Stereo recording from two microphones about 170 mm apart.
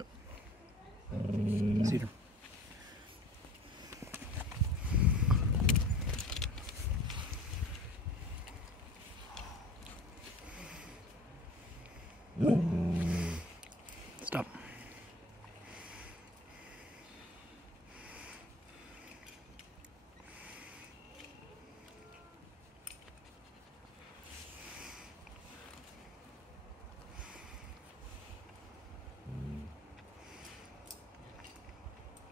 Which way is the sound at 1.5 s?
20° right (ahead or behind).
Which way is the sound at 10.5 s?
5° right (ahead or behind).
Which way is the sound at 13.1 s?
5° right (ahead or behind).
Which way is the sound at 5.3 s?
5° left (ahead or behind).